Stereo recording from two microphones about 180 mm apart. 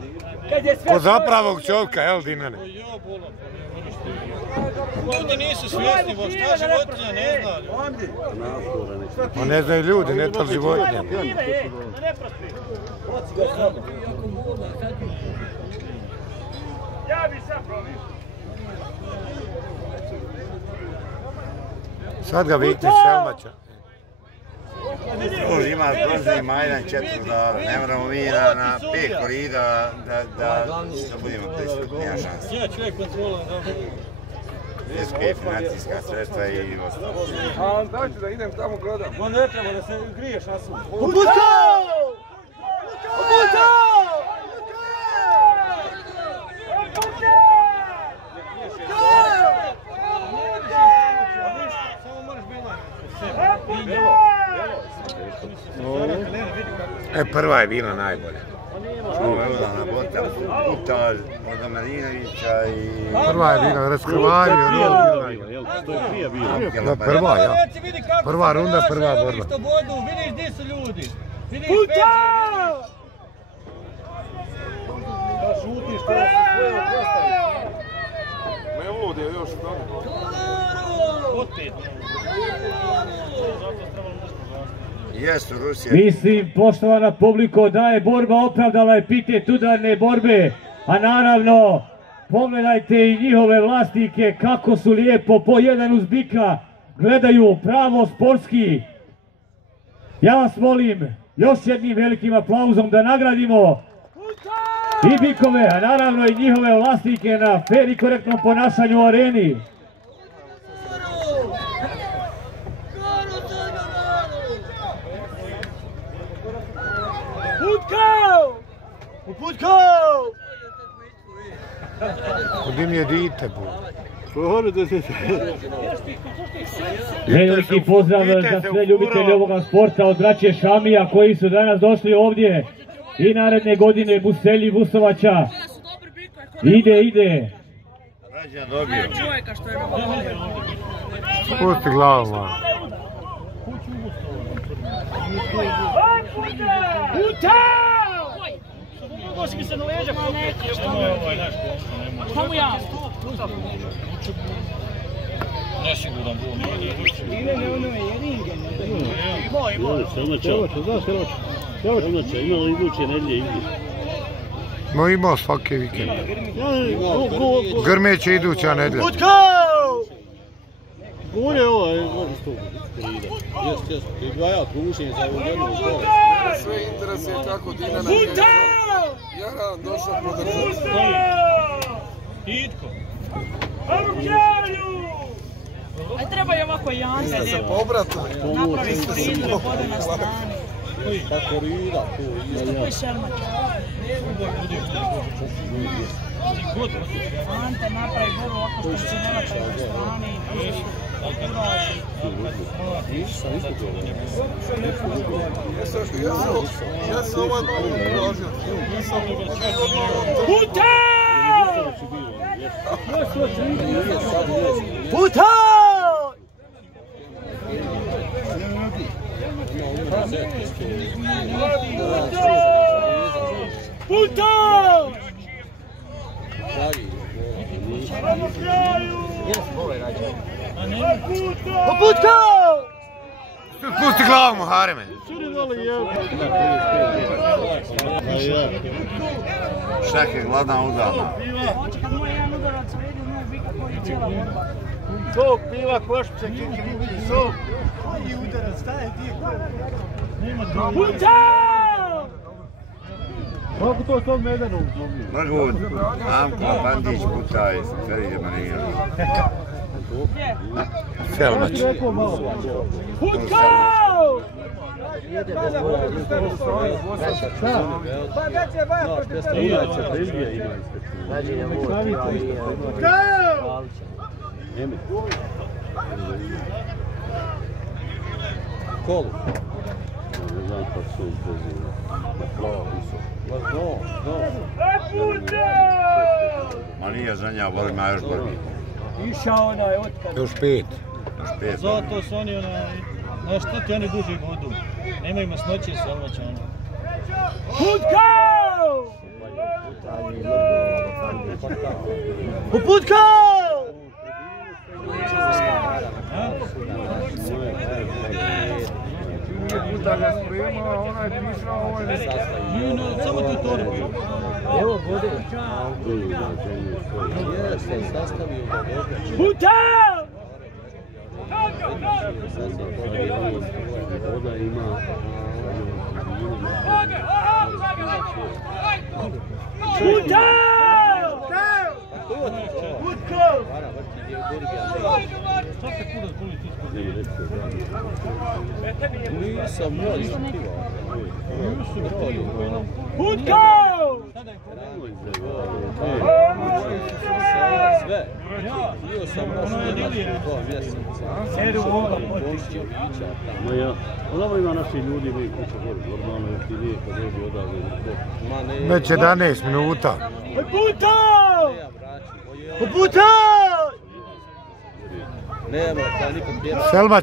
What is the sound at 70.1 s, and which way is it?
Speech, 65° right (ahead or behind).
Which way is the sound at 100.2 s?
65° right (ahead or behind).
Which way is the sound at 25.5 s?
80° right.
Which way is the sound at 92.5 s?
60° right (ahead or behind).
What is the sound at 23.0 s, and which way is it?
Music, 20° right (ahead or behind).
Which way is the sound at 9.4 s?
30° right (ahead or behind).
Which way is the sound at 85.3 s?
70° right (ahead or behind).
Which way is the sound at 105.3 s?
65° right (ahead or behind).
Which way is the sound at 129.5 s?
75° right (ahead or behind).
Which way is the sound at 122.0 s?
70° right (ahead or behind).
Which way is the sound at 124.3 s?
Centre (ahead or behind).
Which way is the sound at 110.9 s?
75° right (ahead or behind).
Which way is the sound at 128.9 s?
45° right (ahead or behind).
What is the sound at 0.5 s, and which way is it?
Speech, 15° right (ahead or behind).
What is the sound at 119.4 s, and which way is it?
Speech, 20° right (ahead or behind).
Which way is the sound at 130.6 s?
60° right (ahead or behind).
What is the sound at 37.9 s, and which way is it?
Speech, 15° right (ahead or behind).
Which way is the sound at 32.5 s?
55° right (ahead or behind).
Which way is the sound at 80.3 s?
75° right (ahead or behind).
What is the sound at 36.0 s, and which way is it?
Speech, 80° right.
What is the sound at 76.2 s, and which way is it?
A man's voice, 65° right (ahead or behind).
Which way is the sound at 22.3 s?
15° right (ahead or behind).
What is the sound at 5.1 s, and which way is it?
Speech, 55° right (ahead or behind).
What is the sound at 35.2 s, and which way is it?
Speech, 90° right.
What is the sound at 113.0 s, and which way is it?
Vehicle, 80° right.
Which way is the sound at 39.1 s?
55° right (ahead or behind).